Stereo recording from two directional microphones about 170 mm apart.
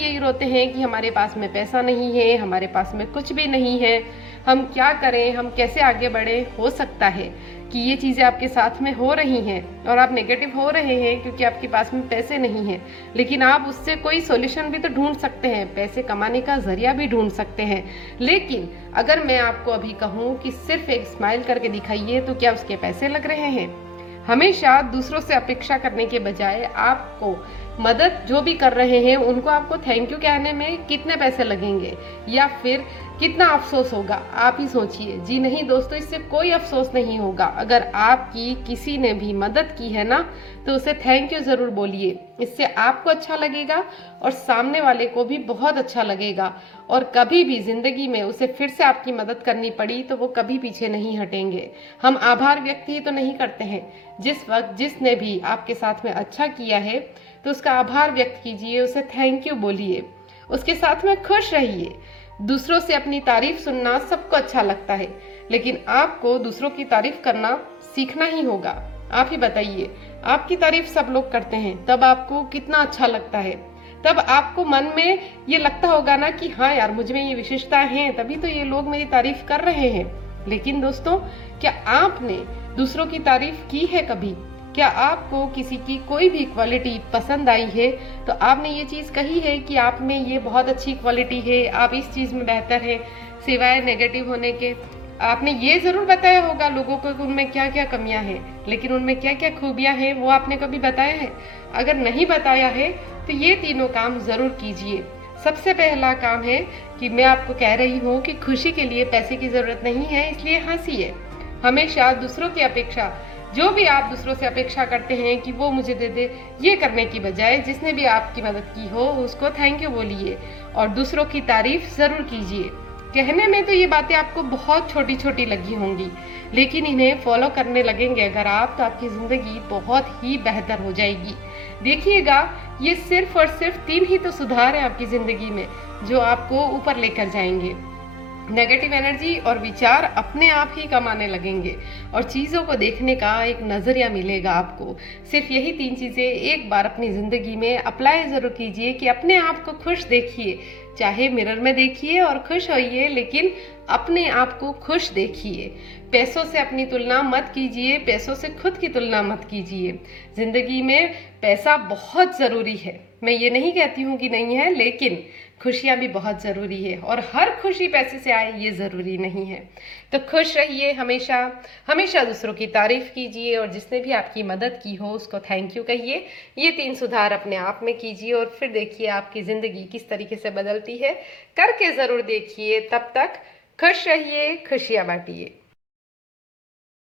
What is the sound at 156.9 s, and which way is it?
A woman's voice, centre (ahead or behind).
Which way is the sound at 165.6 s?
5° left (ahead or behind).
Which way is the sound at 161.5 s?
Centre (ahead or behind).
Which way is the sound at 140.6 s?
Centre (ahead or behind).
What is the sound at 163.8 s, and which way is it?
A woman's voice, 5° right (ahead or behind).